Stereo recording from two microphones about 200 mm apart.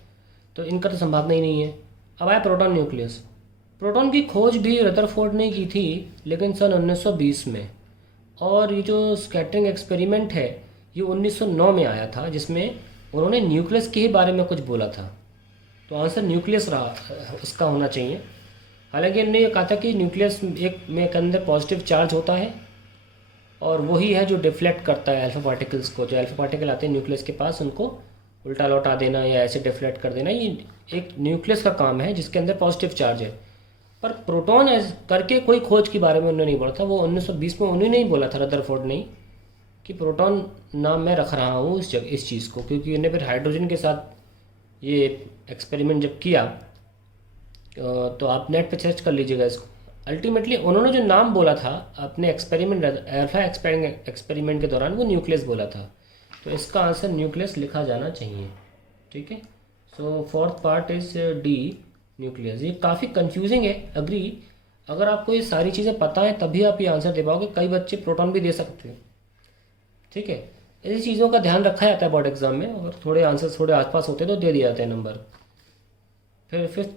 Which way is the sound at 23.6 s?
45° right (ahead or behind).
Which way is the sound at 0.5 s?
50° right (ahead or behind).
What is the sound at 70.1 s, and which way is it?
Speech, 45° right (ahead or behind).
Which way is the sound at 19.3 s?
45° right (ahead or behind).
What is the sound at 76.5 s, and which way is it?
Speech, 50° right (ahead or behind).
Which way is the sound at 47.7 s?
45° right (ahead or behind).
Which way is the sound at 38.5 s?
45° right (ahead or behind).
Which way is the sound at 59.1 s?
55° right (ahead or behind).